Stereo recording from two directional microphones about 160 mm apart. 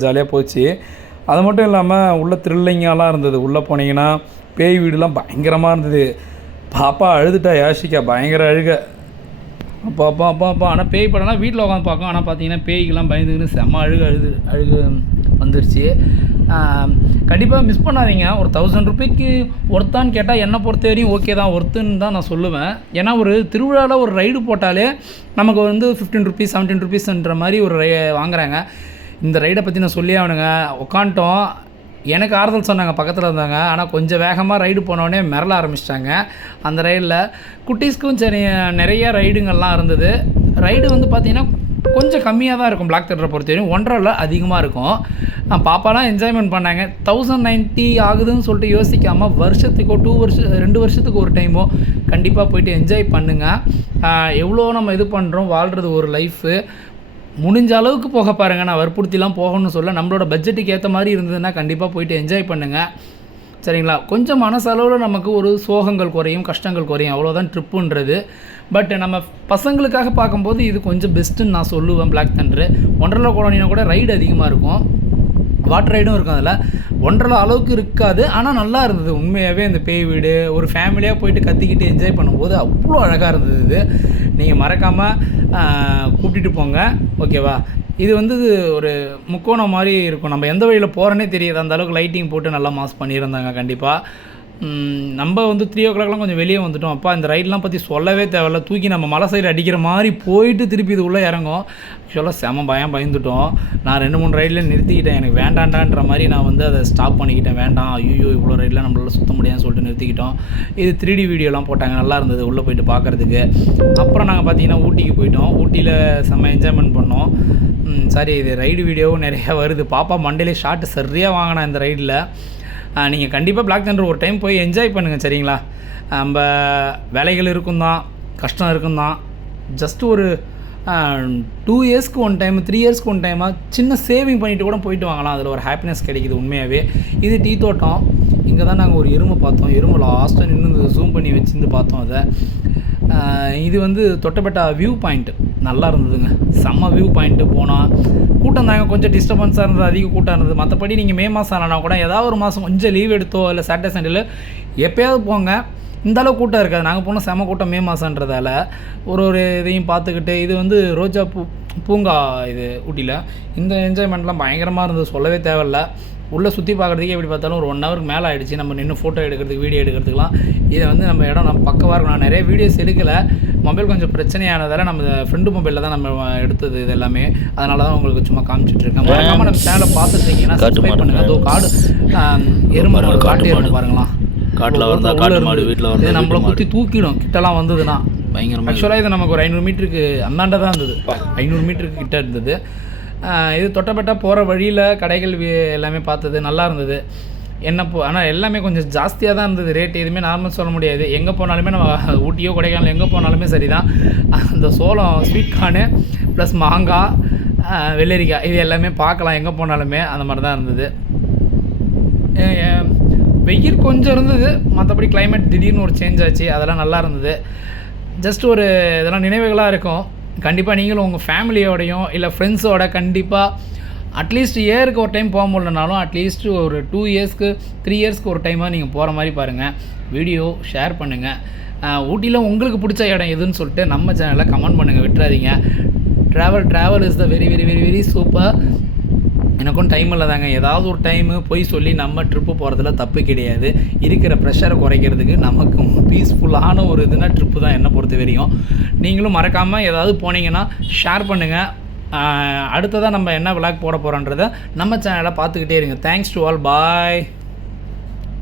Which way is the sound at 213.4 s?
10° right (ahead or behind).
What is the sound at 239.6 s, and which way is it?
Speech, 20° right (ahead or behind).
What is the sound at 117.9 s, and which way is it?
Speech, 20° right (ahead or behind).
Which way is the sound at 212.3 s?
15° right (ahead or behind).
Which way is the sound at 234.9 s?
10° right (ahead or behind).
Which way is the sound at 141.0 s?
15° right (ahead or behind).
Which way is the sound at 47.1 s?
10° right (ahead or behind).